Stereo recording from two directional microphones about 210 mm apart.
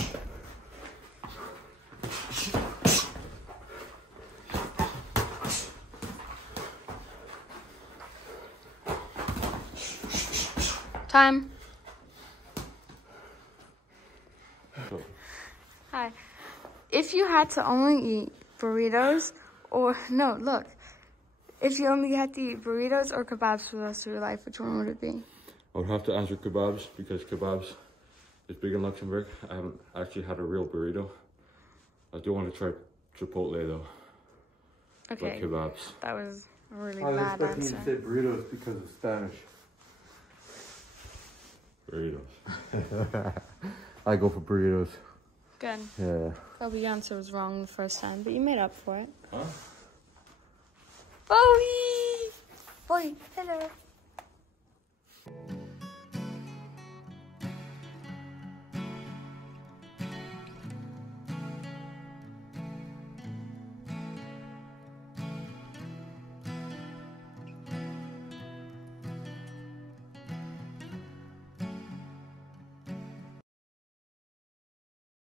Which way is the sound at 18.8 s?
10° right (ahead or behind).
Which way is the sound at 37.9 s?
5° right (ahead or behind).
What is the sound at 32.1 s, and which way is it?
Speech, centre (ahead or behind).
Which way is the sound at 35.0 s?
10° right (ahead or behind).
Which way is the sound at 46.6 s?
25° right (ahead or behind).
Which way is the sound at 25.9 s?
Centre (ahead or behind).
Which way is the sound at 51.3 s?
5° right (ahead or behind).